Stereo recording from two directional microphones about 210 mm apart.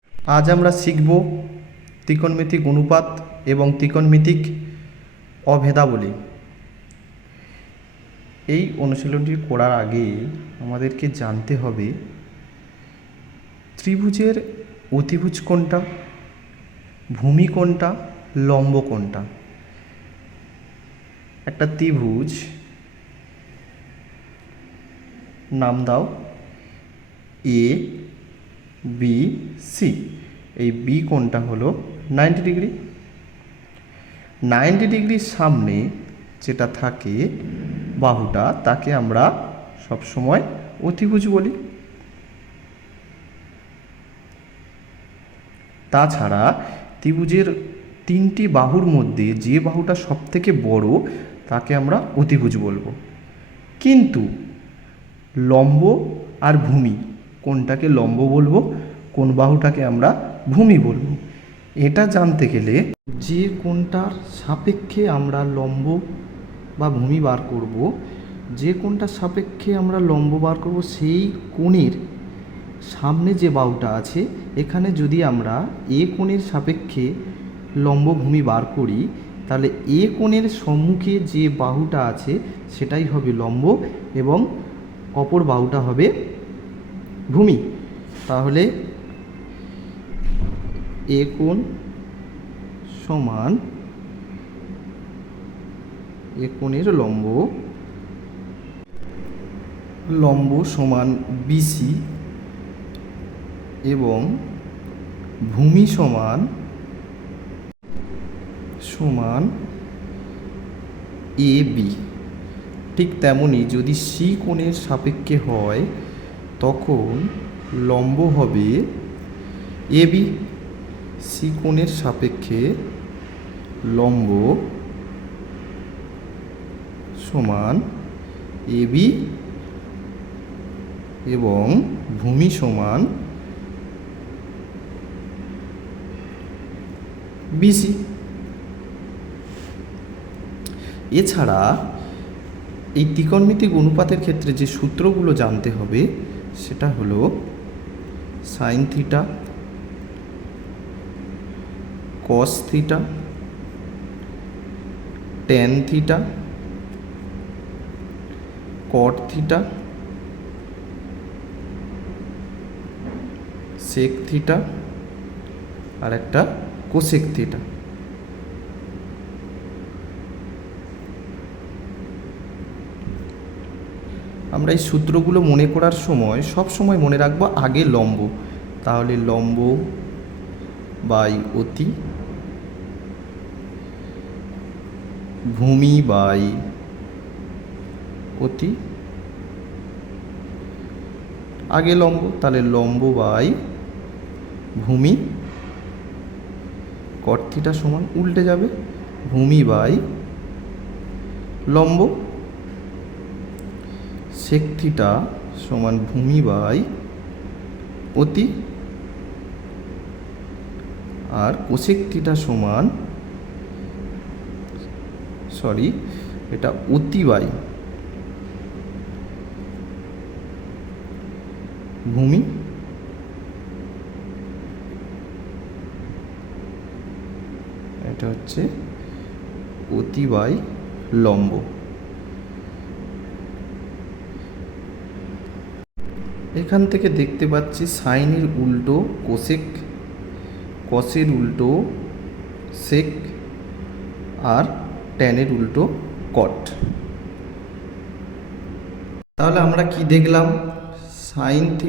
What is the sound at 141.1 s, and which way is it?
Speech, 35° right (ahead or behind).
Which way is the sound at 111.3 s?
30° right (ahead or behind).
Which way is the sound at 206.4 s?
35° right (ahead or behind).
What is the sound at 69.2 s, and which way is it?
Speech, 20° right (ahead or behind).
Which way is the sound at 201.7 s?
30° right (ahead or behind).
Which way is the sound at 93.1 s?
25° right (ahead or behind).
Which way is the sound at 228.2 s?
40° right (ahead or behind).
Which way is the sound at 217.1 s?
30° right (ahead or behind).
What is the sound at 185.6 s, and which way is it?
Mantra, 30° right (ahead or behind).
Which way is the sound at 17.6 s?
25° right (ahead or behind).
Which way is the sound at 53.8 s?
15° right (ahead or behind).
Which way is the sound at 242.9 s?
25° right (ahead or behind).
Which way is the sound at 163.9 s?
30° right (ahead or behind).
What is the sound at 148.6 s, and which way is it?
Speech, 30° right (ahead or behind).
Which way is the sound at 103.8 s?
35° right (ahead or behind).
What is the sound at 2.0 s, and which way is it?
A man's voice, 25° right (ahead or behind).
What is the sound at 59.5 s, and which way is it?
Speech, 20° right (ahead or behind).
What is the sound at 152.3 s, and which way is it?
Speech, 30° right (ahead or behind).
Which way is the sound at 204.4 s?
35° right (ahead or behind).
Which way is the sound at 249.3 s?
40° right (ahead or behind).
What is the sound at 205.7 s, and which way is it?
Speech, 50° right (ahead or behind).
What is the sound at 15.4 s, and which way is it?
A man's voice, 25° right (ahead or behind).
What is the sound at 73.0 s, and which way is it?
Speech, 15° right (ahead or behind).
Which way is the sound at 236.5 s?
25° right (ahead or behind).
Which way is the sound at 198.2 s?
35° right (ahead or behind).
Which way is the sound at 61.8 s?
25° right (ahead or behind).